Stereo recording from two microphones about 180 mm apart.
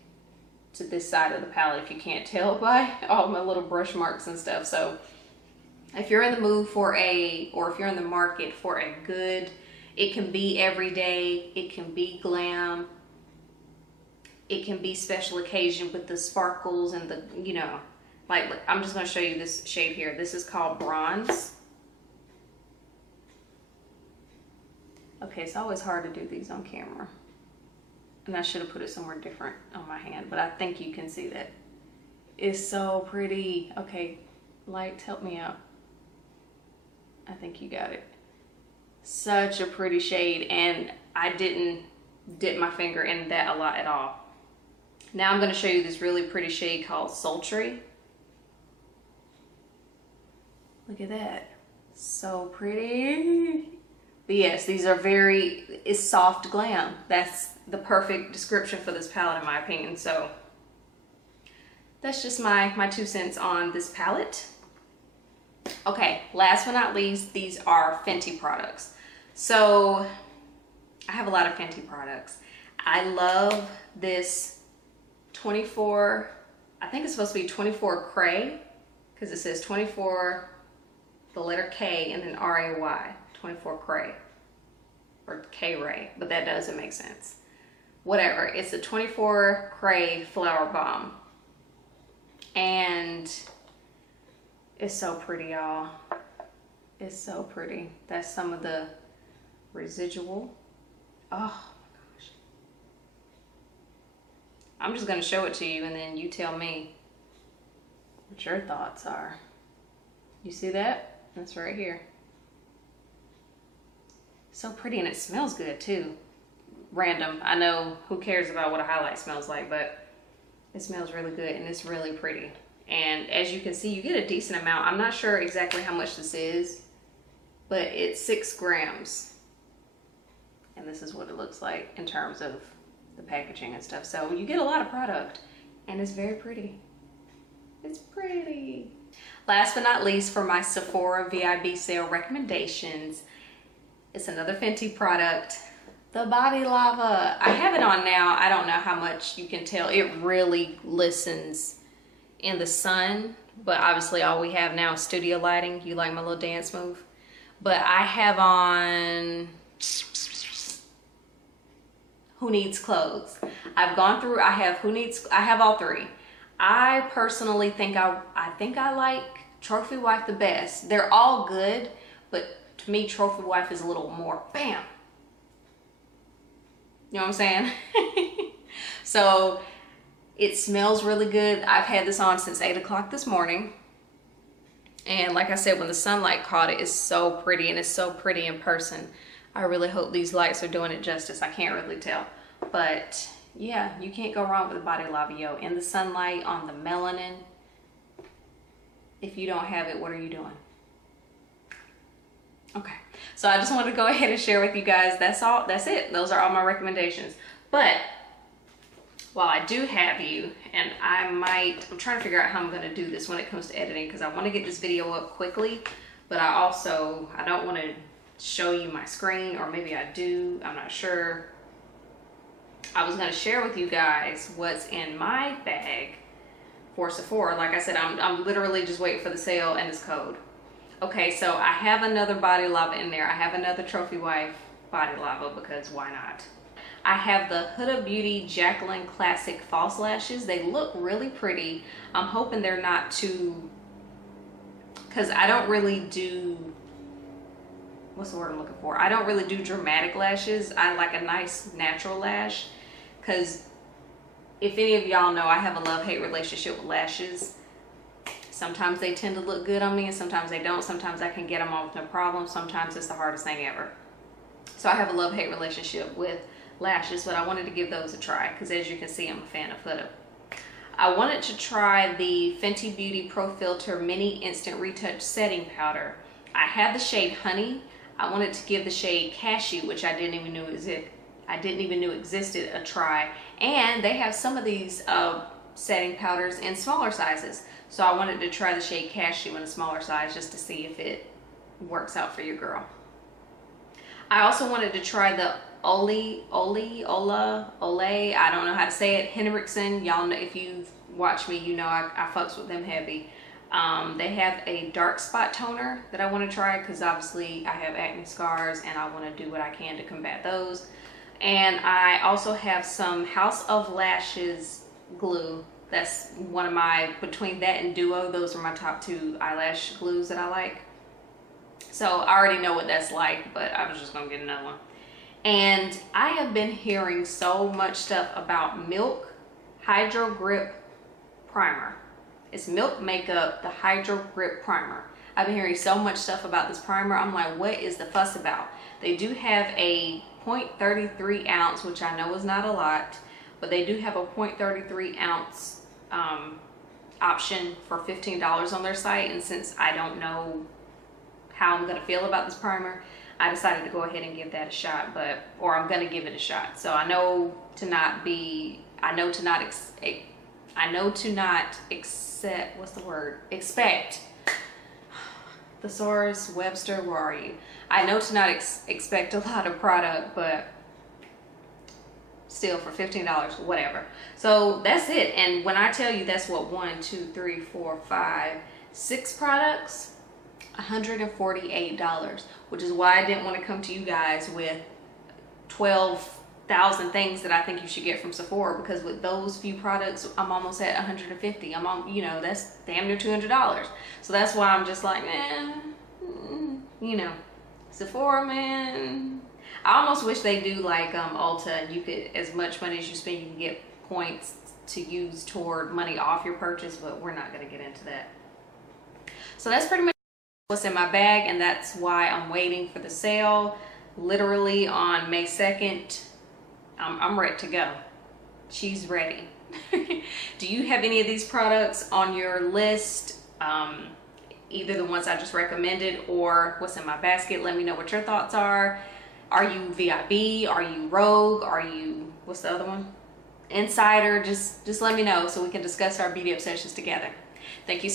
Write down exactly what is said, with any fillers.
to this side of the palette, if you can't tell by all my little brush marks and stuff. So if you're in the mood for a, or if you're in the market for a good, it can be everyday, it can be glam, it can be special occasion with the sparkles and the, you know, like, I'm just going to show you this shade here. This is called Bronze. Okay, it's always hard to do these on camera. And I should have put it somewhere different on my hand, but I think you can see that. It's so pretty. Okay, lights, help me out. I think you got it. Such a pretty shade, and I didn't dip my finger in that a lot at all. Now I'm going to show you this really pretty shade called Sultry. Look at that. So pretty. But yes, these are very, it's soft glam. That's the perfect description for this palette in my opinion. So that's just my, my two cents on this palette. Okay, last but not least, these are Fenty products. So I have a lot of Fenty products. I love this twenty-four, I think it's supposed to be twenty-four Cray, because it says twenty-four, the letter K and then R A Y, twenty-four Cray, or K-Ray, but that doesn't make sense. Whatever, it's a twenty-four Cray Flower Bomb. And it's so pretty, y'all. It's so pretty. That's some of the residual. Oh my gosh. I'm just gonna show it to you and then you tell me what your thoughts are. You see that? That's right here. So pretty, and it smells good too. Random, I know, who cares about what a highlight smells like, but it smells really good and it's really pretty. And as you can see, you get a decent amount. I'm not sure exactly how much this is, but it's six grams. And this is what it looks like in terms of the packaging and stuff. So you get a lot of product and it's very pretty. It's pretty. Last but not least, for my Sephora V I B sale recommendations, it's another Fenty product, the Body Lava. I have it on now. I don't know how much you can tell. It really glistens in the sun, but obviously all we have now is studio lighting. You like my little dance move? But I have on Who Needs Clothes. I've gone through, I have Who Needs, I have all three. I personally think I, I think I like Trophy Wife the best. They're all good, but to me, Trophy Wife is a little more bam. You know what I'm saying? So it smells really good. I've had this on since eight o'clock this morning. And like I said, when the sunlight caught it, it's so pretty, and it's so pretty in person. I really hope these lights are doing it justice. I can't really tell. But yeah, you can't go wrong with the Body Lava, yo. In the sunlight, on the melanin. If you don't have it, what are you doing? Okay, so I just wanted to go ahead and share with you guys. That's all. That's it. Those are all my recommendations. But while I do have you, and I might, I'm trying to figure out how I'm going to do this when it comes to editing, because I want to get this video up quickly, but I also, I don't want to show you my screen, or maybe I do, I'm not sure. I was going to share with you guys what's in my bag for Sephora. Like I said, I'm, I'm literally just waiting for the sale and this code. Okay, so I have another Body Lava in there. I have another Trophy Wife Body Lava because why not? I have the Huda Beauty Jacqueline Classic False Lashes. They look really pretty. I'm hoping they're not too, because I don't really do, what's the word I'm looking for? I don't really do dramatic lashes. I like a nice natural lash, because if any of y'all know, I have a love-hate relationship with lashes. Sometimes they tend to look good on me and sometimes they don't. Sometimes I can get them off no problem. Sometimes it's the hardest thing ever. So I have a love-hate relationship with lashes, but I wanted to give those a try because, as you can see, I'm a fan of Huda. I wanted to try the Fenty Beauty Pro Filter Mini Instant Retouch Setting Powder. I have the shade Honey. I wanted to give the shade Cashew, which I didn't even know existed. I didn't even know existed, a try. And they have some of these uh, setting powders in smaller sizes. So I wanted to try the shade Cashew in a smaller size just to see if it works out for your girl. I also wanted to try the Oli, Oli, Ola, Olay, I don't know how to say it, Henriksen. Y'all know, if you've watched me, you know I, I fucks with them heavy. Um, they have a dark spot toner that I want to try because obviously I have acne scars and I want to do what I can to combat those. And I also have some House of Lashes glue. That's one of my, between that and Duo, those are my top two eyelash glues that I like. So I already know what that's like, but I was just gonna get another one. And I have been hearing so much stuff about Milk Hydro Grip Primer. It's Milk Makeup, the Hydro Grip Primer. I've been hearing so much stuff about this primer. I'm like, what is the fuss about? They do have a zero point three three ounce, which I know is not a lot, but they do have a zero point three three ounce um, option for fifteen dollars on their site. And since I don't know how I'm gonna feel about this primer, I decided to go ahead and give that a shot, but, or I'm gonna give it a shot. So I know to not be, I know to not, ex, I know to not accept, what's the word? Expect. Thesaurus, Webster, where are you? I know to not ex expect a lot of product, but still for fifteen dollars, whatever. So that's it. And when I tell you that's what, one, two, three, four, five, six products, one hundred forty-eight dollars, which is why I didn't want to come to you guys with twelve thousand things that I think you should get from Sephora, because with those few products, I'm almost at one hundred fifty. I'm on, you know, that's damn near two hundred dollars. So that's why I'm just like, man, you know, Sephora, man. I almost wish they do like um, Ulta, and you could, as much money as you spend, you can get points to use toward money off your purchase, but we're not going to get into that. So that's pretty much what's in my bag, and that's why I'm waiting for the sale. Literally on May second, I'm, I'm ready to go. She's ready. Do you have any of these products on your list? Um, either the ones I just recommended or what's in my basket? Let me know what your thoughts are. Are you V I B? Are you Rogue? Are you, what's the other one? Insider? Just, just let me know so we can discuss our beauty obsessions together. Thank you so much.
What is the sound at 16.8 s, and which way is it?
Speech, 5° left (ahead or behind).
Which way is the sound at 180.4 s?
5° left (ahead or behind).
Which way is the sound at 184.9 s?
5° left (ahead or behind).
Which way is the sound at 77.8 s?
20° left (ahead or behind).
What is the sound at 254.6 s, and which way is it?
A woman's voice, 5° left (ahead or behind).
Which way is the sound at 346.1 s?
10° left (ahead or behind).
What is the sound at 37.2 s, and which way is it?
Speech, 5° left (ahead or behind).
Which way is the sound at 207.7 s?
5° left (ahead or behind).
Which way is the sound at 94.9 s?
20° left (ahead or behind).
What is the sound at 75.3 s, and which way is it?
A woman's voice, 5° left (ahead or behind).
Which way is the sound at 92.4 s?
5° left (ahead or behind).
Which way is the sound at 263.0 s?
15° left (ahead or behind).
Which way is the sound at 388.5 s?
20° left (ahead or behind).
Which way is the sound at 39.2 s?
5° left (ahead or behind).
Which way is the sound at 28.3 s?
5° left (ahead or behind).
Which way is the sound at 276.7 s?
5° left (ahead or behind).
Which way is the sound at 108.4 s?
10° left (ahead or behind).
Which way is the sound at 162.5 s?
5° left (ahead or behind).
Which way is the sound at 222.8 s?
5° left (ahead or behind).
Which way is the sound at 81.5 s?
5° left (ahead or behind).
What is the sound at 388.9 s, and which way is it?
Speech, 5° left (ahead or behind).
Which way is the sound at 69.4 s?
5° left (ahead or behind).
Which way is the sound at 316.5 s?
10° left (ahead or behind).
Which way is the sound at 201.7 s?
5° left (ahead or behind).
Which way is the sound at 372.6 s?
10° left (ahead or behind).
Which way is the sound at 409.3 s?
5° left (ahead or behind).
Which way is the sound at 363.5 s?
5° left (ahead or behind).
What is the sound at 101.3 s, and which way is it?
Speech, 10° left (ahead or behind).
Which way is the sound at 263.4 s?
5° left (ahead or behind).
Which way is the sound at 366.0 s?
10° left (ahead or behind).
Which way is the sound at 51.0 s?
10° left (ahead or behind).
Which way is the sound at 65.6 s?
5° left (ahead or behind).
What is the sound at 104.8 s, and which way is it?
Speech, 5° left (ahead or behind).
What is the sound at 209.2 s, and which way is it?
Speech, 5° left (ahead or behind).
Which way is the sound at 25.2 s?
5° left (ahead or behind).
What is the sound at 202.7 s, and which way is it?
Speech, 10° left (ahead or behind).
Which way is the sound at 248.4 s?
15° left (ahead or behind).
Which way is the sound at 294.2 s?
5° left (ahead or behind).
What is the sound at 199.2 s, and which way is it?
Speech, 5° left (ahead or behind).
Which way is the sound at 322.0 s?
5° left (ahead or behind).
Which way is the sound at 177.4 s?
5° left (ahead or behind).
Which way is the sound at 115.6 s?
5° left (ahead or behind).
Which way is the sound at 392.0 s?
5° left (ahead or behind).